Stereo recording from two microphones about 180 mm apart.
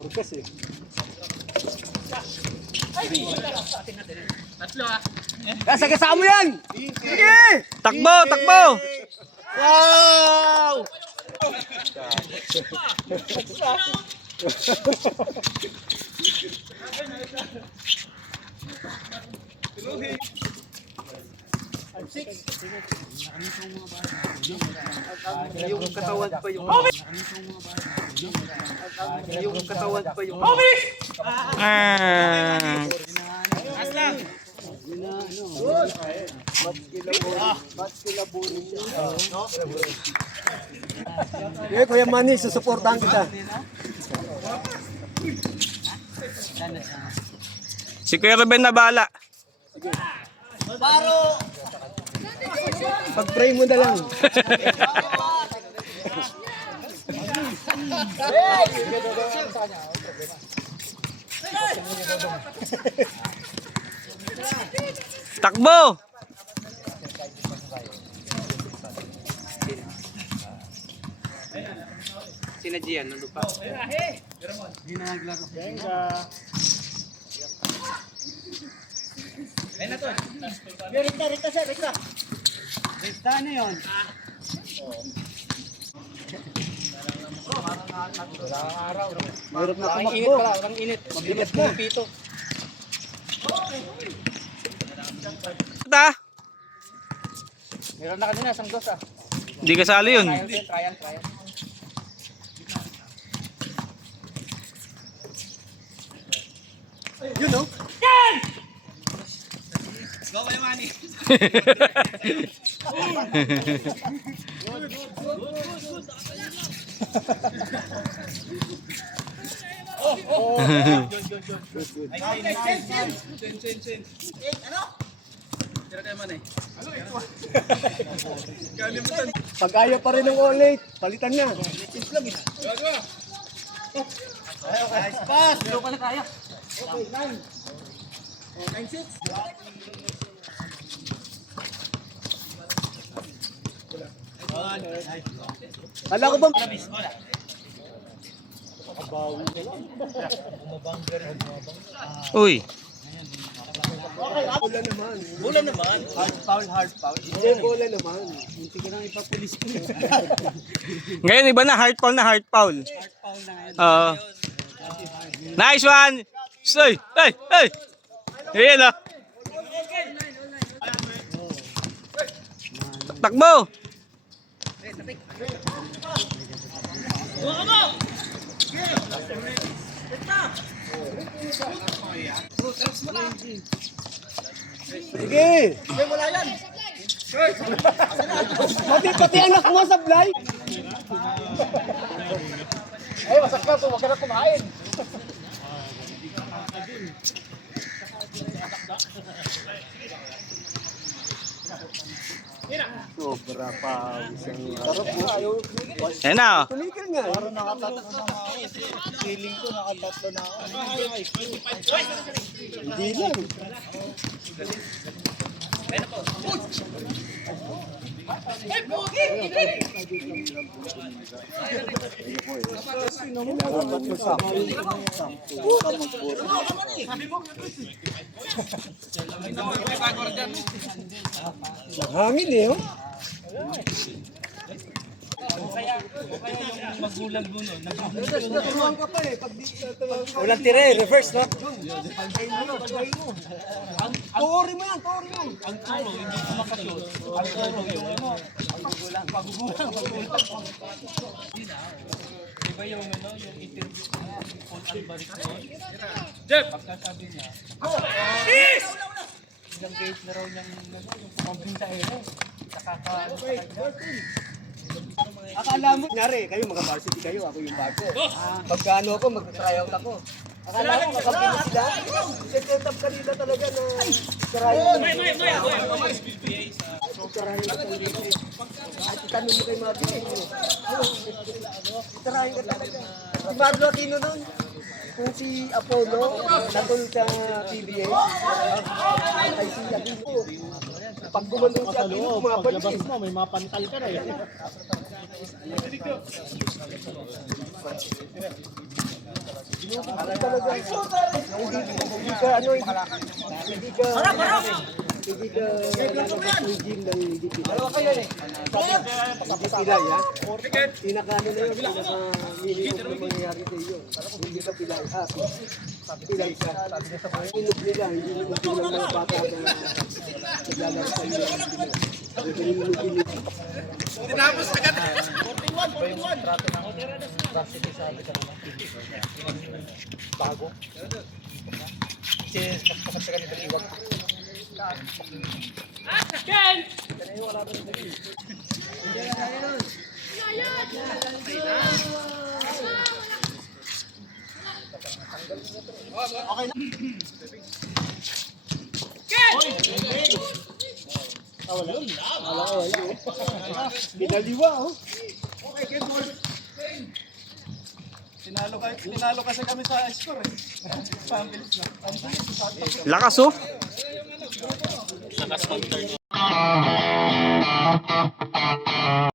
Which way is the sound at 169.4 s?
60° left (ahead or behind).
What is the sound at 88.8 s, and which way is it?
Speech, 40° left (ahead or behind).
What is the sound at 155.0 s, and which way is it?
Speech, 45° left (ahead or behind).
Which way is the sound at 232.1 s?
35° left (ahead or behind).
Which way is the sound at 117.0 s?
35° left (ahead or behind).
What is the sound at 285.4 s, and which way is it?
Speech, 20° left (ahead or behind).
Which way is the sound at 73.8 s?
Centre (ahead or behind).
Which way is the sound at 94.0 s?
70° right (ahead or behind).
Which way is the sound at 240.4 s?
50° left (ahead or behind).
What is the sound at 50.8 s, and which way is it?
Speech, 35° left (ahead or behind).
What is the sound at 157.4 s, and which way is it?
Speech, 50° left (ahead or behind).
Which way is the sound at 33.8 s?
60° right (ahead or behind).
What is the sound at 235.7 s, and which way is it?
Speech, 45° left (ahead or behind).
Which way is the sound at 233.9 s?
60° right (ahead or behind).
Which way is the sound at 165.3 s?
Centre (ahead or behind).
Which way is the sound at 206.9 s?
Centre (ahead or behind).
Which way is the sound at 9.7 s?
50° right (ahead or behind).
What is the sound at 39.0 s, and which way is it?
Speech, 40° left (ahead or behind).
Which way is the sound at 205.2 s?
30° left (ahead or behind).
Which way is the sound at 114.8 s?
60° right (ahead or behind).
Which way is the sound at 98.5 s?
40° left (ahead or behind).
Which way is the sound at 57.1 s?
30° left (ahead or behind).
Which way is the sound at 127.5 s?
55° left (ahead or behind).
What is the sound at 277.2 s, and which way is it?
Speech, 35° left (ahead or behind).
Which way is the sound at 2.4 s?
70° right (ahead or behind).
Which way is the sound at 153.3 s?
Centre (ahead or behind).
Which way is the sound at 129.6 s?
50° left (ahead or behind).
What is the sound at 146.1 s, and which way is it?
Speech, 15° left (ahead or behind).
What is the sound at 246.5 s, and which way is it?
Speech, 45° left (ahead or behind).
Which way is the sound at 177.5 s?
40° left (ahead or behind).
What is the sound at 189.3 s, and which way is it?
Speech, 45° left (ahead or behind).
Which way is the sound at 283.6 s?
20° left (ahead or behind).